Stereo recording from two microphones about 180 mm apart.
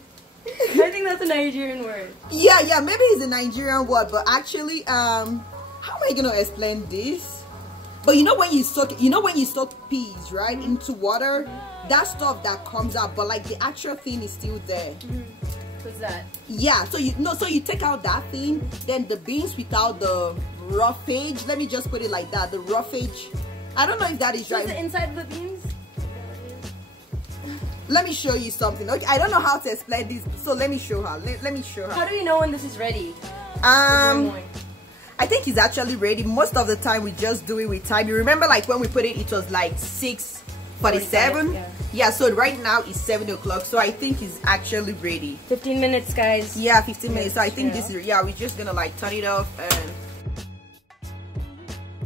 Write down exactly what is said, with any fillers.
I think that's a Nigerian word. Yeah, yeah, maybe it's a Nigerian word, but actually, um, how am I gonna explain this? But you know when you soak, you know when you soak peas, right, mm-hmm. into water, yeah. that stuff that comes out, but like the actual thing is still there. Mm-hmm. What's that? Yeah, so you no, so you take out that thing, then the beans without the roughage. Let me just put it like that. The roughage. I don't know if that is so right. Is it inside the beans? Let me show you something. Okay, I don't know how to explain this, so let me show her. Let, let me show her. How do you know when this is ready? Um, I think it's actually ready. Most of the time, we just do it with time. You remember, like when we put it, it was like six forty-seven. Yeah. Yeah. So right now it's seven o'clock. So I think it's actually ready. Fifteen minutes, guys. Yeah, fifteen minutes. So I think yeah. this is yeah. We're just gonna like turn it off and.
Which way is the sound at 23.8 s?
25° left (ahead or behind).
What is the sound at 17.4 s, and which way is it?
Speech, 35° left (ahead or behind).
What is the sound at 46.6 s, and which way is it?
Speech, 15° left (ahead or behind).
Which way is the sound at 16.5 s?
30° left (ahead or behind).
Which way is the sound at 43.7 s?
10° left (ahead or behind).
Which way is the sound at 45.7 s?
40° left (ahead or behind).